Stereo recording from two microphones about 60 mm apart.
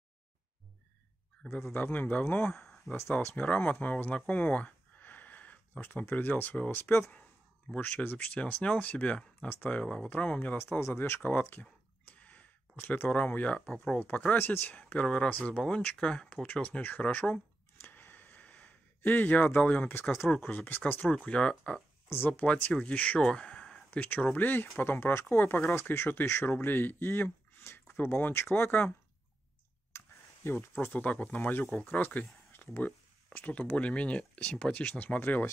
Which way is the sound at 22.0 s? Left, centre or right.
Left.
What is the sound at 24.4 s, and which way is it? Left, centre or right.
Speech, left.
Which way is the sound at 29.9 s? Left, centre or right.
Left.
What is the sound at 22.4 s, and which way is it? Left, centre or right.
Speech, centre.